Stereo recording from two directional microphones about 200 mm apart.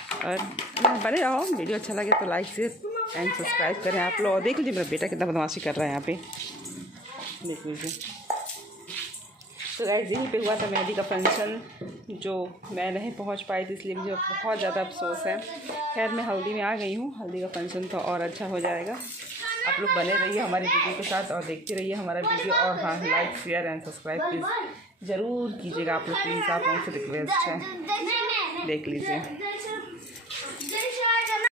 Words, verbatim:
और बने रहो, वीडियो अच्छा लगे तो लाइक शेयर एंड सब्सक्राइब करें आप लोग। देख लीजिए मेरा बेटा कितना बदमाशी कर रहा है यहाँ पे, देख लीजिए। तो गाइस यहीं पे हुआ था मेहंदी का फंक्शन, जो मैं नहीं पहुंच पाई थी, इसलिए मुझे बहुत ज़्यादा अफसोस है। खैर मैं हल्दी में आ गई हूँ, हल्दी का फंक्शन तो और अच्छा हो जाएगा। आप लोग बने रहिए हमारी वीडियो के साथ और देखते रहिए हमारा वीडियो। और हाँ, like share and subscribe please ज़रूर कीजिएगा आप लोग, प्लीज़ आप लोगों से रिक्वेस्ट है, देख लीजिए।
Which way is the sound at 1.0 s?
5° left (ahead or behind).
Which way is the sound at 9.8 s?
15° right (ahead or behind).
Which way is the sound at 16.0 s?
5° right (ahead or behind).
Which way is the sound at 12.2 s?
5° right (ahead or behind).